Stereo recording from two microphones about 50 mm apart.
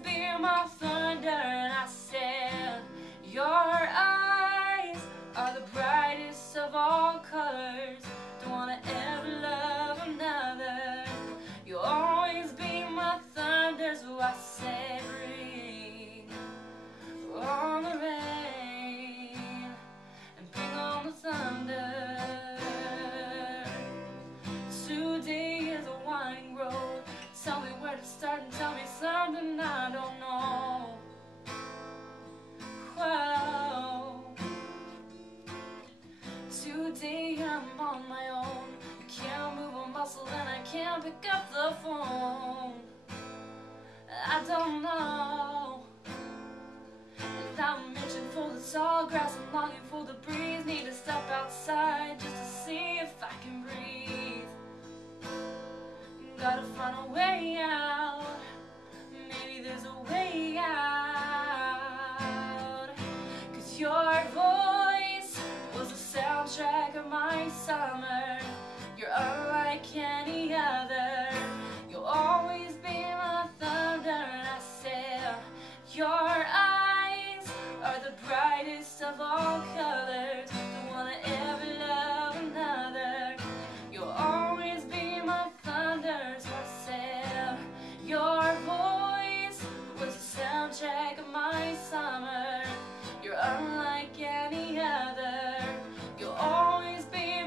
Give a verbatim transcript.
be my thunder, and I said, your eyes are the brightest of all colors. Don't wanna ever love another. You'll always be my thunder, so I said, bring on the rain and bring on the thunder. Today is a winding road. Tell me where to start and tell me something I don't know. Whoa. Today I'm on my own. I can't move a muscle and I can't pick up the phone. I don't know. And I'm itching for the tall grass and longing for the breeze. Need to step outside just to see if I can breathe. Gotta find a way out. Maybe there's a way out. Cause your voice was the soundtrack of my summer. You're unlike any other. You'll always be my thunder. And I said, your eyes are the brightest of all colors. Don't wanna ever love another. You'll always be my thunder. So I said, your voice was the soundtrack of my summer. You're unlike any other. You'll always be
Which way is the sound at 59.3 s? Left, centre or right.
Centre.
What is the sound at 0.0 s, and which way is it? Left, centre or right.
Music, centre.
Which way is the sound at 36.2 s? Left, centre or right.
Centre.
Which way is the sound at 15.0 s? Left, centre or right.
Centre.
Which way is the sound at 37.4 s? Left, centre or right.
Centre.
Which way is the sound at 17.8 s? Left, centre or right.
Centre.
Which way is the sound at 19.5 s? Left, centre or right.
Centre.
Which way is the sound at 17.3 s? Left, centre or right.
Centre.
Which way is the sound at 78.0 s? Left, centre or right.
Centre.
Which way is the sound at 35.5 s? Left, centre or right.
Centre.